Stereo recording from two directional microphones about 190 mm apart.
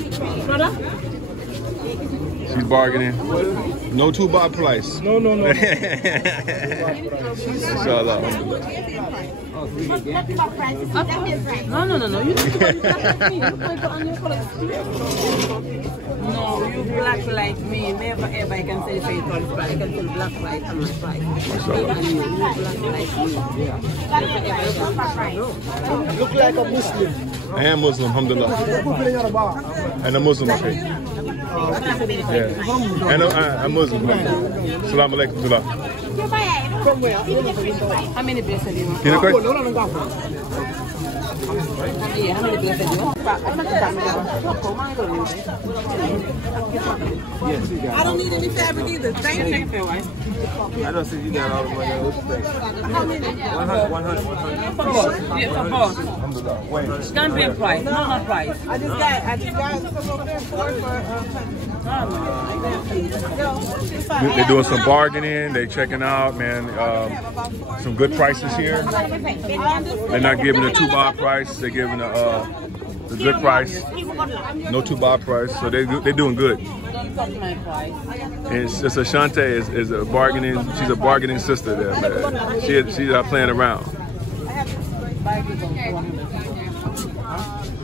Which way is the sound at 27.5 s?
25° right (ahead or behind).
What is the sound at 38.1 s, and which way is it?
Speech, centre (ahead or behind).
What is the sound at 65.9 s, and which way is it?
Speech, 10° right (ahead or behind).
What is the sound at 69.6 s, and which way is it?
Speech, 5° right (ahead or behind).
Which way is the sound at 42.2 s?
25° left (ahead or behind).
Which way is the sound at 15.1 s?
35° right (ahead or behind).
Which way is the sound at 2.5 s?
20° right (ahead or behind).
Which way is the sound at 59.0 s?
10° left (ahead or behind).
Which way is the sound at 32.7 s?
20° right (ahead or behind).